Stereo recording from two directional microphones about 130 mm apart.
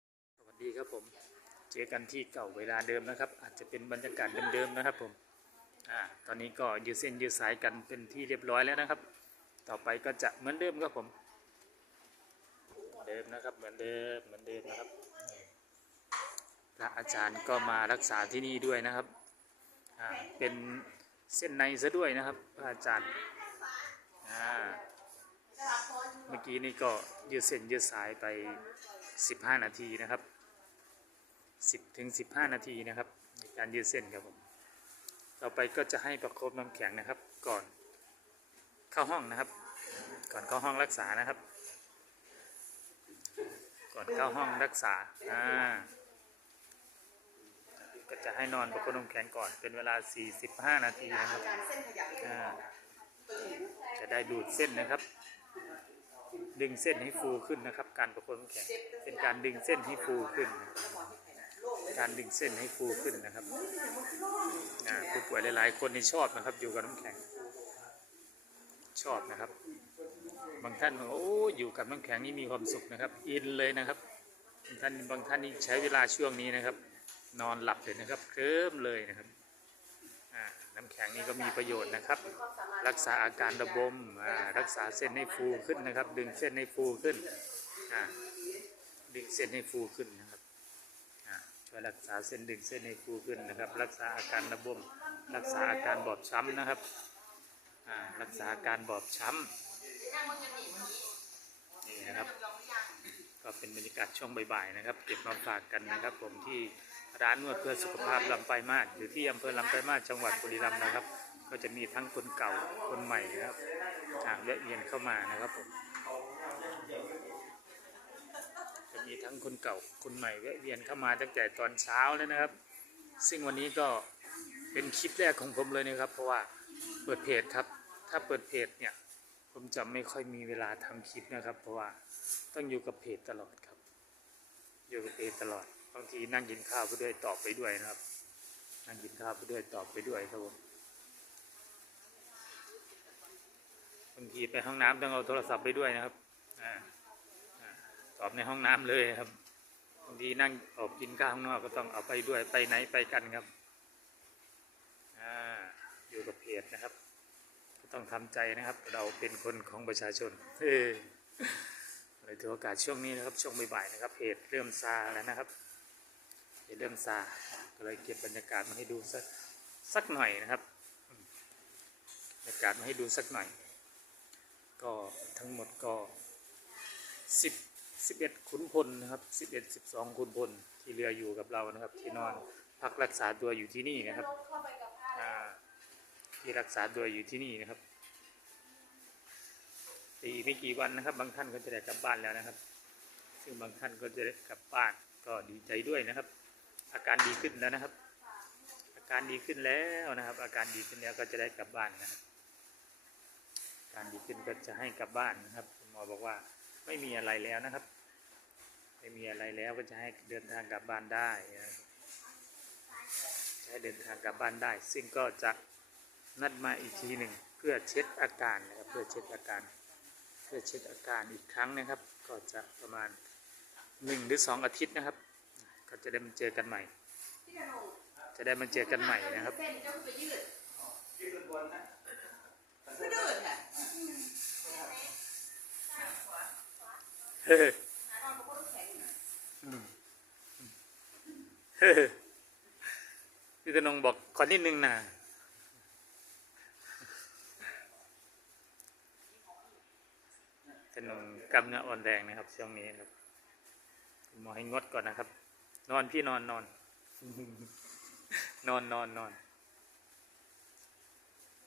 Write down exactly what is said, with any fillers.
สวัสดีครับผมเจอกันที่เก่าเวลาเดิมนะครับอาจจะเป็นบรรยากาศเดิมๆนะครับผมอ่าตอนนี้ก็ยืดเส้นยืดสายกันเป็นที่เรียบร้อยแล้วนะครับต่อไปก็จะเหมือนเดิมครับผมเดิมนะครับเหมือนเดิมเหมือนเดิมนะครับพระอาจารย์ก็มารักษาที่นี่ด้วยนะครับอ่าเป็นเส้นในซะด้วยนะครับพระอาจารย์อ่าเมื่อกี้นี่ก็ยืดเส้นยืดสายไปสิบห้านาทีนะครับสิบถึงสิบห้านาทีนะครับในการยืดเส้นครับผมต่อไปก็จะให้ประคบน้ำแข็งนะครับก่อนเข้าห้องนะครับก่อนเข้าห้องรักษานะครับก่อนเข้าห้องรักษาอ่าก็จะให้นอนประคบน้ำแข็งก่อนเป็นเวลาสี่สิบห้านาทีนะครับอ่าจะได้ดูดเส้นนะครับดึงเส้นให้ฟูขึ้นนะครับการประคบน้ำแข็งเป็นการดึงเส้นให้ฟูขึ้นการดึงเส้นให้ฟูขึ้นนะครับผู้ป่วยหลายๆคนนี่ชอบนะครับอยู่กับน้ำแข็งชอบนะครับบางท่านโอ้อยู่กับน้ำแข็งนี่มีความสุขนะครับอินเลยนะครับบางท่านบางท่านนี่ใช้เวลาช่วงนี้นะครับนอนหลับเลยนะครับเคลิ้มเลยนะครับน้ำแข็งนี่ก็มีประโยชน์นะครับรักษาอาการระบมรักษาเส้นให้ฟูขึ้นนะครับดึงเส้นให้ฟูขึ้นดึงเส้นให้ฟูขึ้นนะครับช่วยรักษาเส้นดึงเส้นให้ฟูขึ้นนะครับรักษาอาการระบมรักษาอาการบอบช้ำนะครับรักษาอาการบอบช้ำนี่นะครับก็เป็นบรรยากาศช่วงบ่ายๆนะครับเก็บมาฝากกันนะครับผมที่ร้านนวดเพื่อสุขภาพลำปลายมาศอยู่ที่อำเภอลำปลายมาศจังหวัดบุรีรัมย์นะครับก็จะมีทั้งคนเก่าคนใหม่นะครับแวะเวียนเข้ามานะครับผมจะมีทั้งคนเก่าคนใหม่แวะเวียนเข้ามาตั้งแต่ตอนเช้าเลยนะครับซึ่งวันนี้ก็เป็นคลิปแรกของผมเลยนะครับเพราะว่าเปิดเพจครับถ้าเปิดเพจเนี่ยผมจะไม่ค่อยมีเวลาทำคลิปนะครับเพราะว่าต้องอยู่กับเพจตลอดครับอยู่กับเพจตลอดบางทีนั่งกินข้าวไปด้วยตอบไปด้วยนะครับนั่งกินข้าวไปด้วยตอบไปด้วยครับผมบางทีไปห้องน้ำต้องเอาโทรศัพท์ไปด้วยนะครับตอบในห้องน้ำเลยครับบางทีนั่งออกกินข้าวข้างนอกก็ต้องเอาไปด้วยไปไหนไปกันครับอยู่กับเพจนะครับก็ต้องทำใจนะครับเราเป็นคนของประชาชนเออเลยถือโอกาสช่วงนี้นะครับช่วงบ่ายๆนะครับเพจเริ่มซาแล้วนะครับเพจเริ่มซาก็เลยเก็บบรรยากาศมาให้ดูสักสักหน่อยนะครับบรรยากาศมาให้ดูสักหน่อยก็ทั้งหมดก็สิบสิบเอ็ดขุนพลนะครับสิบเอ็ดสิบสองขุนพลที่เรืออยู่กับเรานะครับที่นอนพักรักษาตัวอยู่ที่นี่นะครับที่รักษาตัวอยู่ที่นี่นะครับอีกไม่กี่วันนะครับบางท่านก็จะได้กลับบ้านแล้วนะครับซึ่งบางท่านก็จะได้กลับบ้านก็ดีใจด้วยนะครับอาการดีขึ้นแล้วนะครับอาการดีขึ้นแล้วนะครับอาการดีขึ้นแล้วก็จะได้กลับบ้านนะครับอาการดีขึ้นก็จะให้กลับบ้านนะครับหมอบอกว่าไม่มีอะไรแล้วนะครับไม่มีอะไรแล้วก็จะให้เดินทางกลับบ้านได้จะให้เดินทางกลับบ้านได้ซึ่งก็จะนัดมาอีกทีหนึ่งเพื่อเช็คอาการนะครับเพื่อเช็คอาการเพื่อเช็คอาการอีกครั้งนะครับก็จะประมาณหนึ่งหรือสองอาทิตย์นะครับก็จะได้มาเจอกันใหม่จะได้มาเจอกันใหม่นะครับเฮ้เฮ้พี่ตนงบอกขอนิดนึงนะตนงกำเนื้ออ่อนแรงนะครับช่วงนี้ครับหมอให้งดก่อนนะครับนอนพี่นอนนอนนอนนอนนอน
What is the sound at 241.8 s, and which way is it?
A man's voice, 15° right (ahead or behind).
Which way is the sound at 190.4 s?
20° right (ahead or behind).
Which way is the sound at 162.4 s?
Centre (ahead or behind).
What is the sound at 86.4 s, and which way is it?
Speech, 20° right (ahead or behind).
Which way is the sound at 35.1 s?
Centre (ahead or behind).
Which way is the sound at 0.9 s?
5° right (ahead or behind).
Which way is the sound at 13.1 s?
Centre (ahead or behind).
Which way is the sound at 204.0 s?
5° right (ahead or behind).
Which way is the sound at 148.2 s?
20° right (ahead or behind).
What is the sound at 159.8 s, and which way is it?
A man's voice, 10° right (ahead or behind).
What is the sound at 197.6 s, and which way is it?
Speech, 15° right (ahead or behind).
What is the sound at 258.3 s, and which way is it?
Speech, 15° right (ahead or behind).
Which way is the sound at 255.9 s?
25° right (ahead or behind).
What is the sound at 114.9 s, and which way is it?
Speech, 5° left (ahead or behind).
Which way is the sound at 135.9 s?
15° right (ahead or behind).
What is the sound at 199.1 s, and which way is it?
Speech, 15° right (ahead or behind).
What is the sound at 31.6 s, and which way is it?
Speech, 5° right (ahead or behind).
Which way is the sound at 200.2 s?
5° right (ahead or behind).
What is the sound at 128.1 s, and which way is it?
Speech, 5° right (ahead or behind).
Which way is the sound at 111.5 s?
20° right (ahead or behind).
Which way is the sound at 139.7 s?
5° left (ahead or behind).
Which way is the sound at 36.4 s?
20° right (ahead or behind).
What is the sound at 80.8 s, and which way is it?
Snake, 5° right (ahead or behind).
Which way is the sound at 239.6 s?
15° right (ahead or behind).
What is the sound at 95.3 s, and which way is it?
Speech, 15° right (ahead or behind).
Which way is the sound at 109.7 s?
20° right (ahead or behind).